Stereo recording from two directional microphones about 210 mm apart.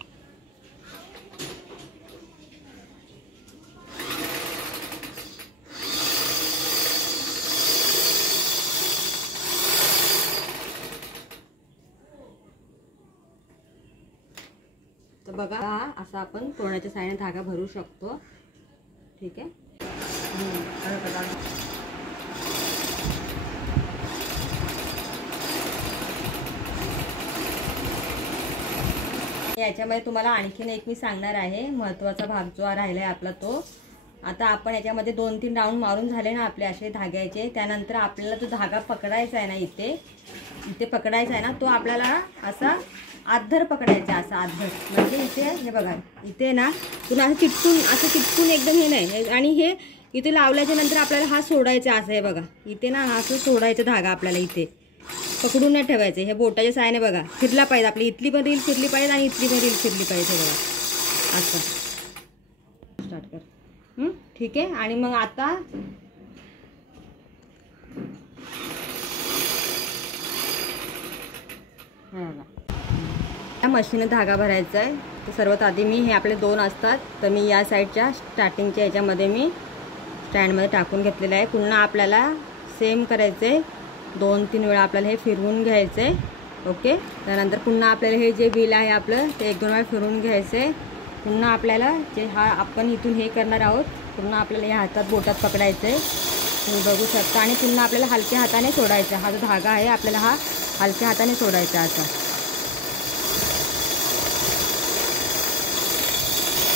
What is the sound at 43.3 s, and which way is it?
Speech, 60° left (ahead or behind).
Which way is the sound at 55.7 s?
55° left (ahead or behind).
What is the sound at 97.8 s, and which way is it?
Speech, 50° left (ahead or behind).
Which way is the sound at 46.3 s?
65° left (ahead or behind).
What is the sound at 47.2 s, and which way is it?
Speech, 50° left (ahead or behind).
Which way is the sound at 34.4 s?
60° left (ahead or behind).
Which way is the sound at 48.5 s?
50° left (ahead or behind).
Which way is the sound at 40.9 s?
65° left (ahead or behind).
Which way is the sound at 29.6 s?
60° left (ahead or behind).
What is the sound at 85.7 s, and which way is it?
Speech, 60° left (ahead or behind).